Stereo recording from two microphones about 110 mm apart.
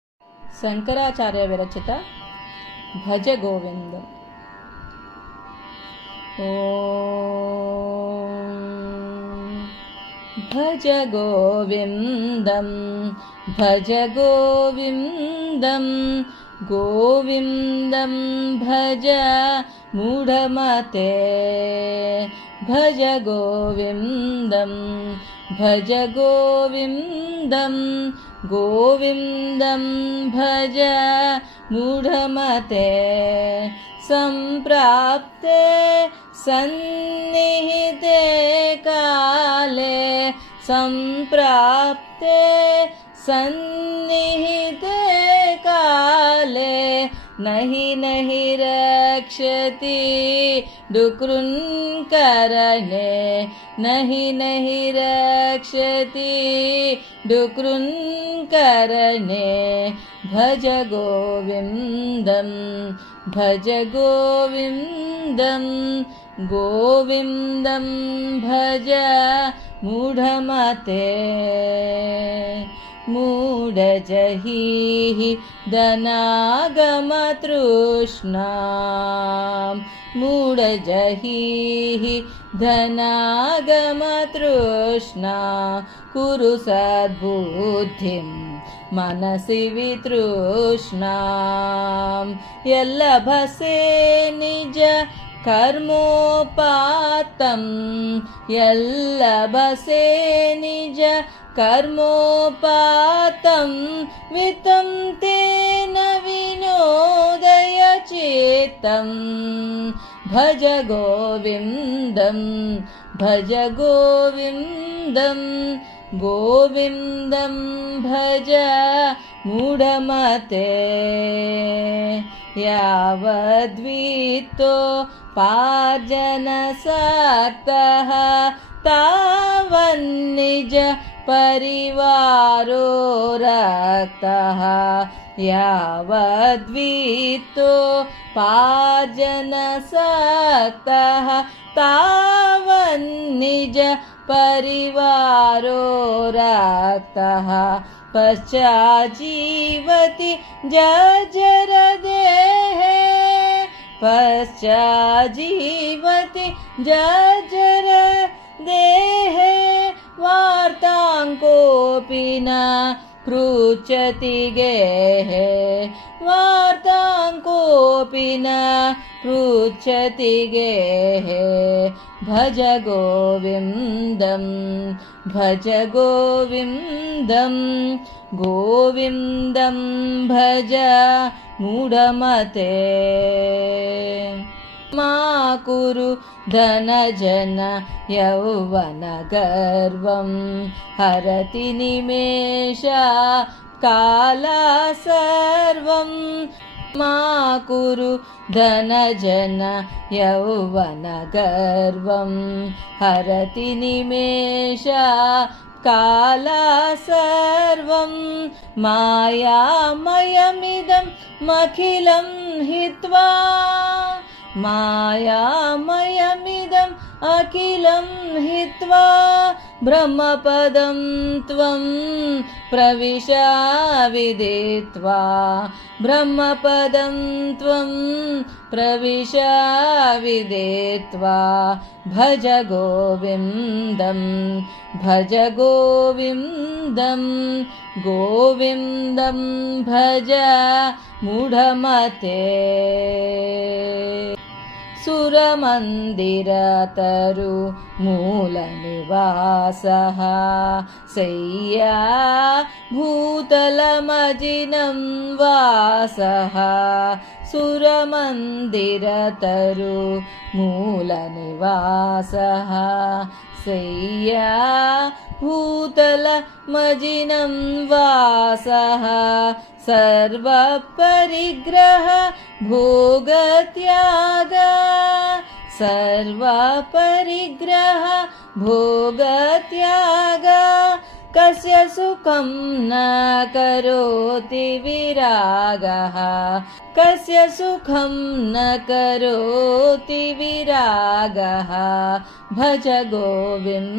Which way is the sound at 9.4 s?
40° left (ahead or behind).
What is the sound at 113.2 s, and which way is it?
Mantra, 50° left (ahead or behind).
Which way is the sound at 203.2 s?
35° left (ahead or behind).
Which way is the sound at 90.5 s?
55° left (ahead or behind).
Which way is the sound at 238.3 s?
60° left (ahead or behind).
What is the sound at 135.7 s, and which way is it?
Music, 55° left (ahead or behind).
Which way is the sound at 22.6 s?
50° left (ahead or behind).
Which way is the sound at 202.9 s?
45° left (ahead or behind).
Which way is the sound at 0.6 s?
60° left (ahead or behind).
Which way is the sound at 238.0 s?
40° left (ahead or behind).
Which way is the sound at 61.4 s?
50° left (ahead or behind).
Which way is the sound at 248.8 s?
45° left (ahead or behind).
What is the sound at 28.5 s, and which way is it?
Mantra, 60° left (ahead or behind).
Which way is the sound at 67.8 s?
45° left (ahead or behind).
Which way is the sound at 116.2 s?
55° left (ahead or behind).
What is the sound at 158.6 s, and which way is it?
Female singing, 60° left (ahead or behind).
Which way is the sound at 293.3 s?
35° left (ahead or behind).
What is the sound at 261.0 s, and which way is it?
Music, 45° left (ahead or behind).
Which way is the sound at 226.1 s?
50° left (ahead or behind).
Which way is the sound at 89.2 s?
55° left (ahead or behind).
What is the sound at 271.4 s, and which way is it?
Music, 50° left (ahead or behind).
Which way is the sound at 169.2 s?
50° left (ahead or behind).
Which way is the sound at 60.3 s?
55° left (ahead or behind).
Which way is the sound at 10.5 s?
50° left (ahead or behind).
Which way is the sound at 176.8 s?
45° left (ahead or behind).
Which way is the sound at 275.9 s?
60° left (ahead or behind).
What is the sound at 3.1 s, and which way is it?
Mantra, 55° left (ahead or behind).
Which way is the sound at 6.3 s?
45° left (ahead or behind).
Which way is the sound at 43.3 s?
55° left (ahead or behind).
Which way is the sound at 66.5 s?
55° left (ahead or behind).